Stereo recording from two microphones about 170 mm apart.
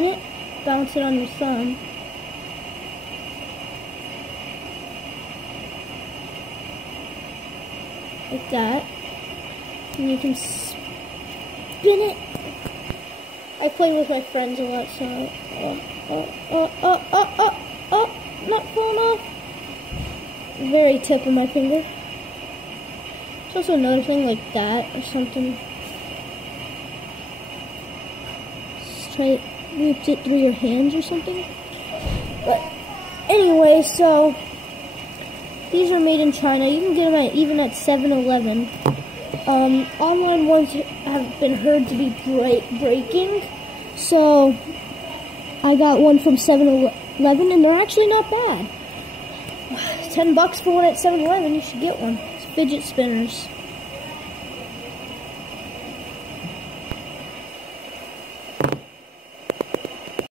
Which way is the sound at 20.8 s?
30° left (ahead or behind).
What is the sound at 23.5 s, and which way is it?
Speech, 25° left (ahead or behind).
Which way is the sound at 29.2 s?
35° left (ahead or behind).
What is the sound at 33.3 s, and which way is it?
Speech, 25° left (ahead or behind).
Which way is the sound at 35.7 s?
25° left (ahead or behind).